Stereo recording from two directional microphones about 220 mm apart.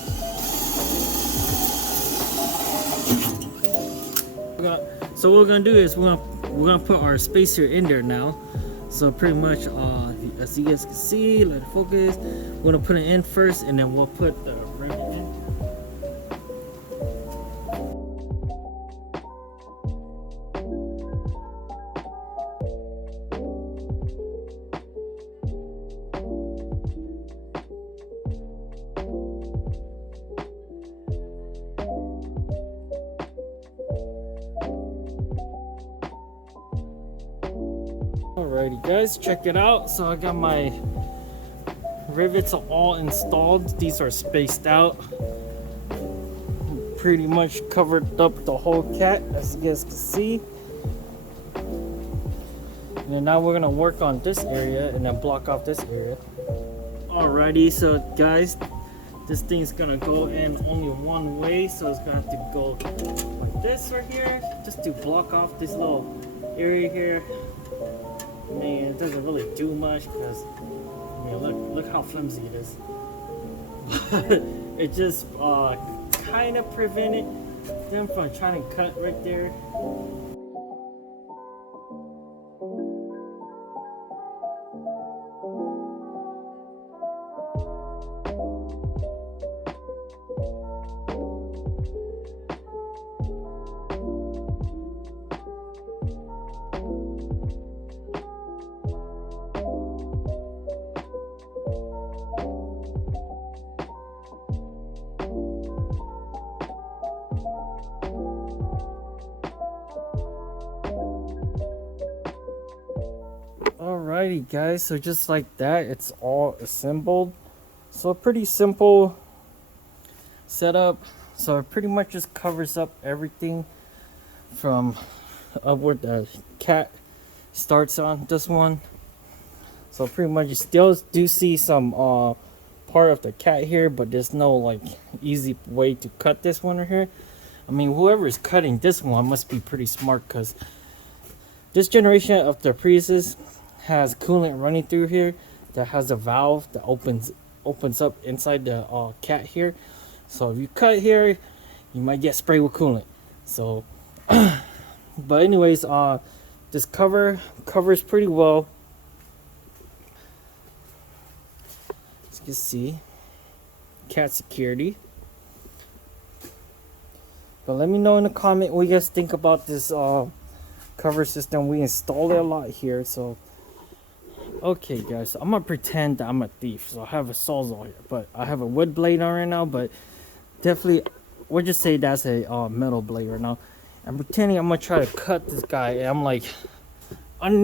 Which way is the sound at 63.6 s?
40° right (ahead or behind).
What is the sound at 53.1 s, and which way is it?
Speech, 20° right (ahead or behind).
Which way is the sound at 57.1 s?
65° right (ahead or behind).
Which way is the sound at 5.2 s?
65° right (ahead or behind).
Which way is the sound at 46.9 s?
30° right (ahead or behind).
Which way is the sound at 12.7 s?
55° right (ahead or behind).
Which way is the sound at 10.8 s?
55° right (ahead or behind).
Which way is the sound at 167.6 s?
20° right (ahead or behind).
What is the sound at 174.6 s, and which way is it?
Speech, 5° left (ahead or behind).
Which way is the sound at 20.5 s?
Centre (ahead or behind).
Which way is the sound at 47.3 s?
25° right (ahead or behind).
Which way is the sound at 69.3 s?
35° right (ahead or behind).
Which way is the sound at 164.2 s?
30° right (ahead or behind).